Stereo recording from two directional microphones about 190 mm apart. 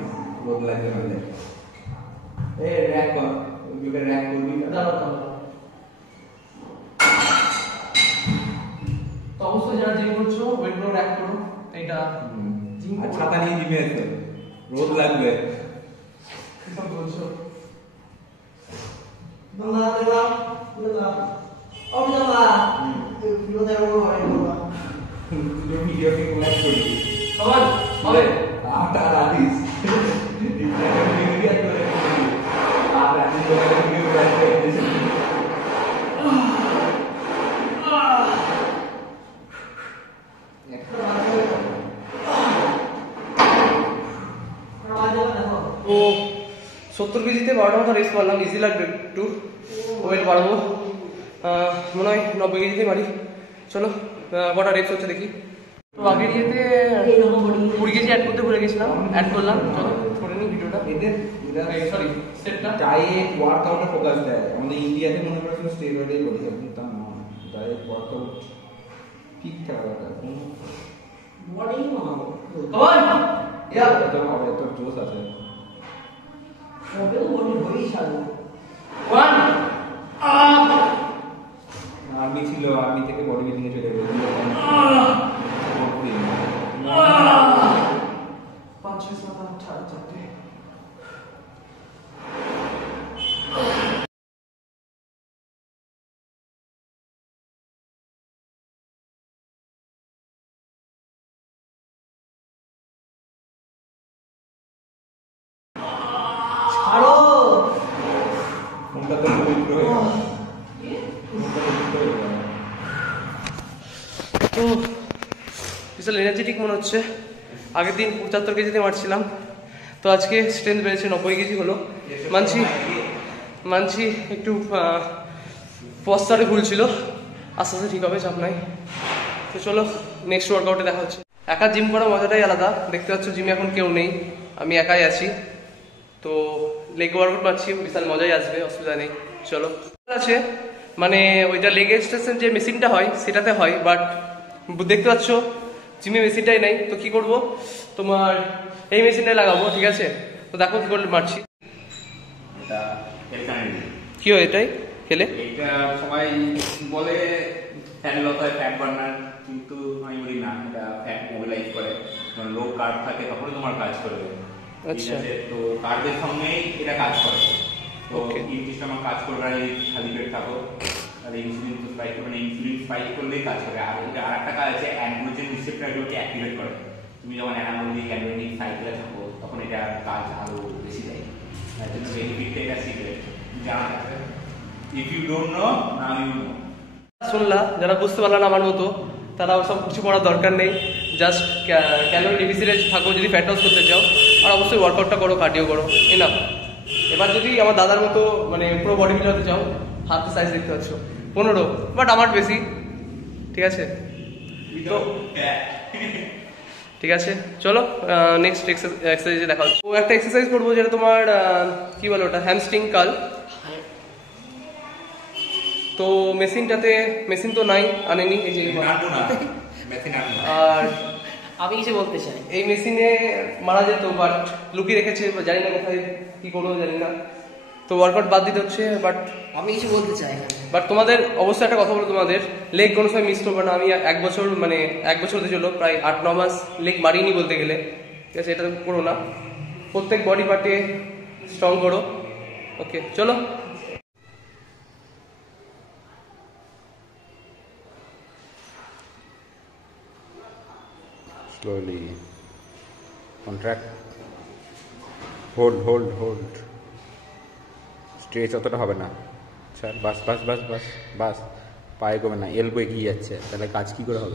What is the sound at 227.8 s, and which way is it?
A man's voice, centre (ahead or behind).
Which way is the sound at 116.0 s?
Centre (ahead or behind).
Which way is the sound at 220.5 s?
5° right (ahead or behind).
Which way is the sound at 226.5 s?
15° right (ahead or behind).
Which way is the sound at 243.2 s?
10° right (ahead or behind).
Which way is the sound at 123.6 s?
Centre (ahead or behind).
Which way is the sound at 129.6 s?
5° right (ahead or behind).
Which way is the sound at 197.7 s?
15° left (ahead or behind).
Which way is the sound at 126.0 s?
Centre (ahead or behind).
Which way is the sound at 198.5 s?
25° left (ahead or behind).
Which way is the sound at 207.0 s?
5° right (ahead or behind).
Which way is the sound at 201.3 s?
Centre (ahead or behind).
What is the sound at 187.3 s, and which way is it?
A man's voice, 5° left (ahead or behind).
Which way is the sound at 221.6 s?
25° right (ahead or behind).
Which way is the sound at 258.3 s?
15° right (ahead or behind).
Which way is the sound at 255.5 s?
15° right (ahead or behind).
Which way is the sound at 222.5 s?
5° left (ahead or behind).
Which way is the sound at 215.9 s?
5° right (ahead or behind).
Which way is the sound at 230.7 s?
Centre (ahead or behind).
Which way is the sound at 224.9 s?
Centre (ahead or behind).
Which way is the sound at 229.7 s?
60° right (ahead or behind).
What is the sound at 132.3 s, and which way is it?
A man's voice, centre (ahead or behind).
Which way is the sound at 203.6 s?
10° right (ahead or behind).